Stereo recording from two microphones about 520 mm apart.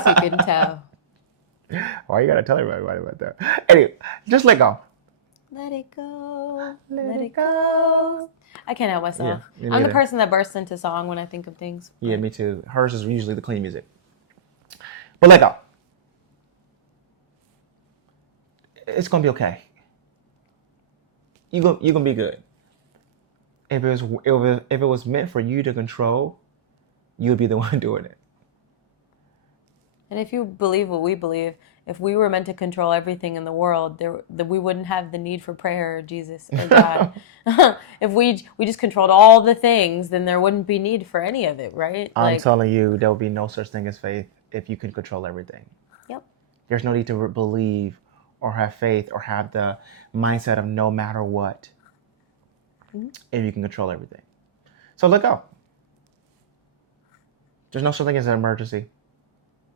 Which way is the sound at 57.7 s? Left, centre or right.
Right.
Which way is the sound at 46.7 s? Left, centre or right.
Right.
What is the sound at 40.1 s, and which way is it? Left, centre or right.
Speech, left.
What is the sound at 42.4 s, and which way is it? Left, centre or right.
Speech, right.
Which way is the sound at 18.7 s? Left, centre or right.
Right.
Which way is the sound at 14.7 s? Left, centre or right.
Right.